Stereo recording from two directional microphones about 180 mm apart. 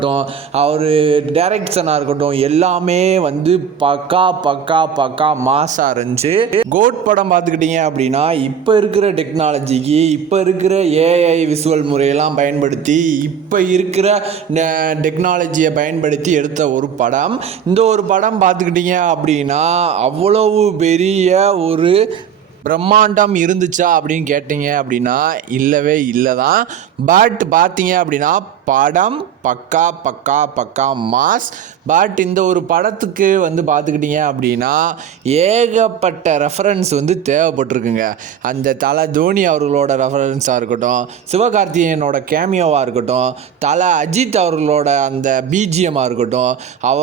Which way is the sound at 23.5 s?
45° right (ahead or behind).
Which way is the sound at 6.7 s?
50° right (ahead or behind).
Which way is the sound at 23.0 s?
45° right (ahead or behind).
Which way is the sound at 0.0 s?
30° right (ahead or behind).